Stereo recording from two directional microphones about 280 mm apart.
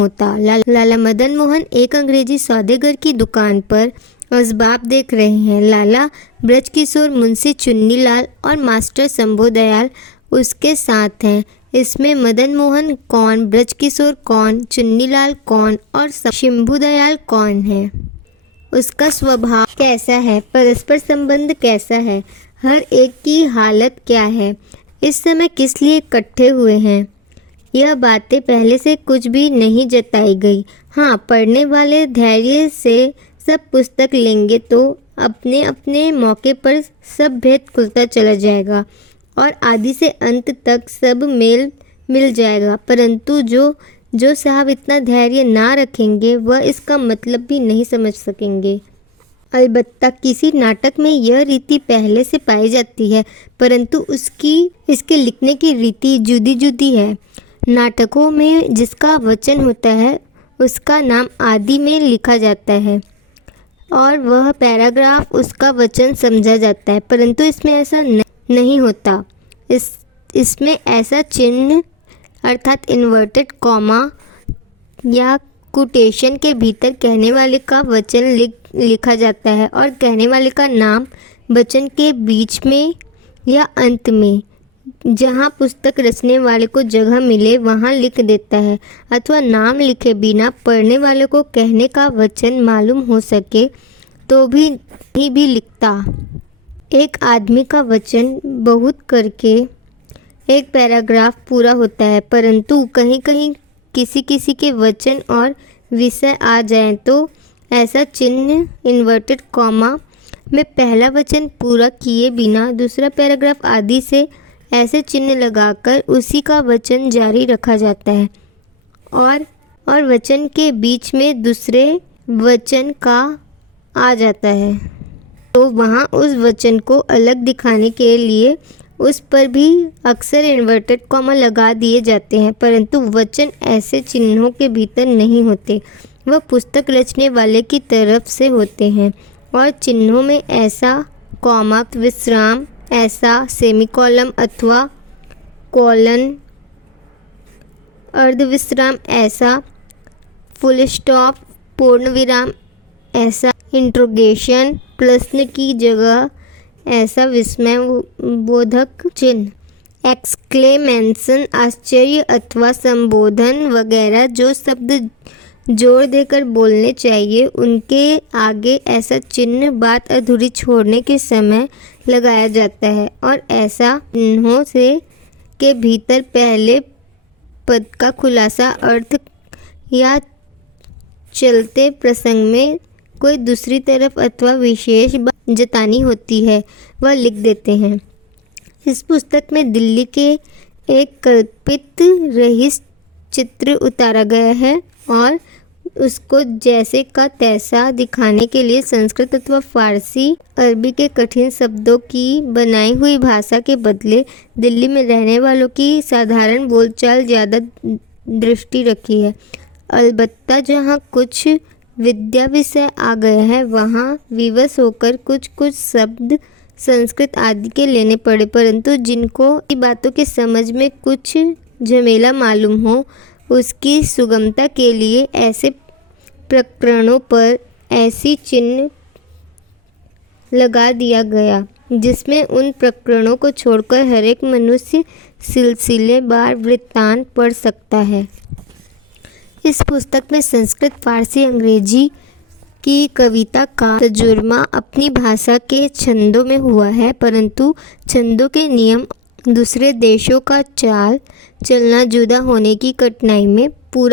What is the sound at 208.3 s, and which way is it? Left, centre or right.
A woman's voice, left.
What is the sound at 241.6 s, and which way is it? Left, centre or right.
A woman's voice, left.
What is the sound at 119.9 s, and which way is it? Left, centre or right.
A woman's voice, left.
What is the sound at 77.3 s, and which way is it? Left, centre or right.
A woman's voice, left.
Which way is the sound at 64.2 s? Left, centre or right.
Left.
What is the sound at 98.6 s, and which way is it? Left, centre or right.
A woman's voice, left.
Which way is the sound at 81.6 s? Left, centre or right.
Left.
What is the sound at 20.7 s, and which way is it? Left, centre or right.
A woman's voice, left.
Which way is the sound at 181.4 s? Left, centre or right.
Left.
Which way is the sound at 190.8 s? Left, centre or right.
Left.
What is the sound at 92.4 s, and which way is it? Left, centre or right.
A woman's voice, left.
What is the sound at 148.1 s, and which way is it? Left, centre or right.
A woman's voice, left.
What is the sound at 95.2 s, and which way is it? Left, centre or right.
A woman's voice, left.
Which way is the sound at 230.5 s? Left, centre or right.
Left.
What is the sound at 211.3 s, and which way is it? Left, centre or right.
A woman's voice, left.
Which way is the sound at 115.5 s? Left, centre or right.
Left.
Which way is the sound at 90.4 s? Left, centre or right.
Left.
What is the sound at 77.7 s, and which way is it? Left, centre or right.
Speech, left.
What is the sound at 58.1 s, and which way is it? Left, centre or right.
A woman's voice, left.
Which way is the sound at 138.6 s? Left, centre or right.
Left.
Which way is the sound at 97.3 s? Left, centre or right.
Left.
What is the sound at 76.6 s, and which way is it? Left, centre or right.
Speech, left.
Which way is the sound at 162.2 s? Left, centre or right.
Left.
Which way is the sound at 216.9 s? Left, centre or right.
Left.